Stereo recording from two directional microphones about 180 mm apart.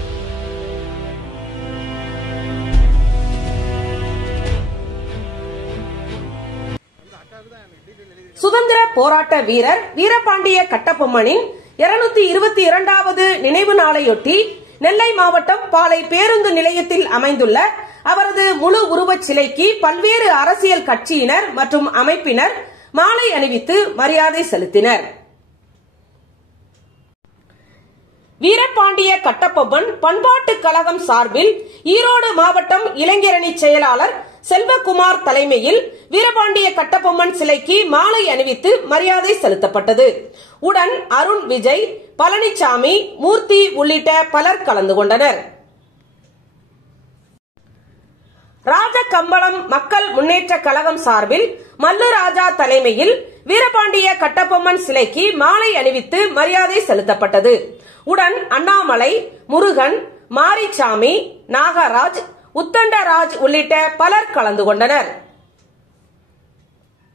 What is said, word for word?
சுதந்திர போராட்ட வீரர் வீரபாண்டிய கட்டபொம்மனின் இருநூத்தி இருபத்தி இரண்டாவது நினைவு நாளையொட்டி நெல்லை மாவட்டம் பாளை பேருந்து நிலையத்தில் அமைந்துள்ள அவரது முழு உருவச் சிலைக்கு பல்வேறு அரசியல் கட்சியினர் மற்றும் அமைப்பினர் மாலை அணிவித்து மரியாதை செலுத்தினர். வீரபாண்டிய கட்டபொம்மன் பண்பாட்டு கழகம் சார்பில் ஈரோடு மாவட்டம் இளைஞரணி செயலாளர் செல்வகுமார் தலைமையில் வீரபாண்டிய கட்டபொம்மன் சிலைக்கு மாலை அணிவித்து மரியாதை செலுத்தப்பட்டது. உடன் அருண் விஜய், பழனிசாமி, மூர்த்தி உள்ளிட்ட பலர் கலந்து கொண்டனர். ராஜகம்பளம் மக்கள் முன்னேற்ற கழகம் சார்பில் மல்லு ராஜா தலைமையில் வீரபாண்டிய கட்டபொம்மன் சிலைக்கு மாலை அணிவித்து மரியாதை செலுத்தப்பட்டது. உடன் அண்ணாமலை, முருகன், மாரிசாமி, நாகராஜ், உத்தண்டராஜ் உள்ளிட்ட பலர் கலந்து கொண்டனர்.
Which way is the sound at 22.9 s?
15° left (ahead or behind).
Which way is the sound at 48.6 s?
15° left (ahead or behind).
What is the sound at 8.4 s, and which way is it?
A woman's voice, 20° left (ahead or behind).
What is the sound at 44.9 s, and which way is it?
Speech, 20° left (ahead or behind).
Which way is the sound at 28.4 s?
30° left (ahead or behind).